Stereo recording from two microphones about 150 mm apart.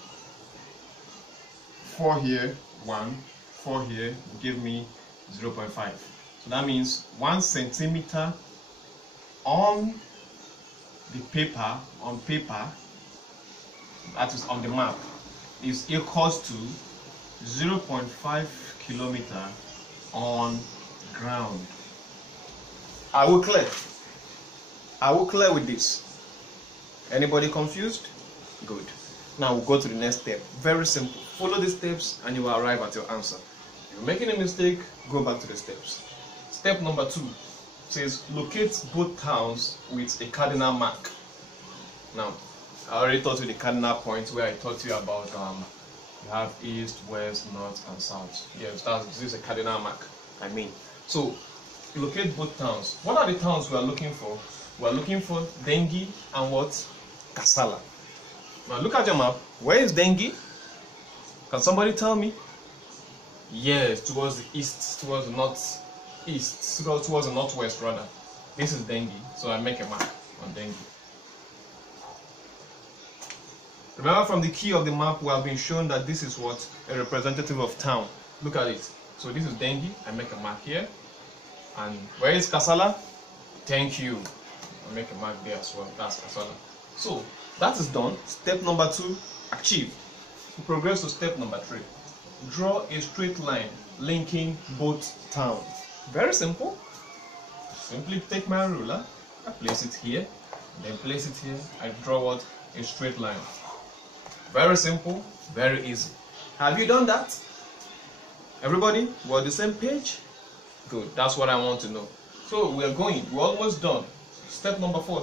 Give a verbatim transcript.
four here, one, four here, will give me zero point five. So that means one centimeter on the paper, on paper, that is on the map, is equals to zero point five kilometer on ground. Are we clear? Are we clear with this? Anybody confused? Good. Now we'll go to the next step. Very simple. Follow the steps and you will arrive at your answer. If you're making a mistake, go back to the steps. Step number two says locate both towns with a cardinal mark. Now, I already taught you the cardinal points where I taught you about um, you have east, west, north, and south. Yes, that's, this is a cardinal mark, I mean. So, locate both towns. What are the towns we are looking for? We are looking for Dengi and what? Kassala. Now, look at your map. Where is Dengi? Can somebody tell me? Yes, towards the east, towards the northeast, towards the northwest rather. This is Dengi, so I make a mark on Dengi. Remember from the key of the map, we have been shown that this is what? A representative of town. Look at it. So this is Dengi, I make a mark here. And where is Kassala? Thank you. I make a mark there as well. That's Kassala. So that is done. Step number two, achieved. We progress to step number three. Draw a straight line linking both towns. Very simple. Simply take my ruler, I place it here, then place it here. I draw what? A straight line. Very simple, very easy. Have you done that? Everybody, we're on the same page? Good, that's what I want to know. So we're going, we're almost done. Step number four.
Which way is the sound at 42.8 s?
5° left (ahead or behind).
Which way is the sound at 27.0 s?
20° left (ahead or behind).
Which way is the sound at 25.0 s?
20° left (ahead or behind).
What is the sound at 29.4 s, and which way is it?
Speech, 15° left (ahead or behind).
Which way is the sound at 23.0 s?
15° left (ahead or behind).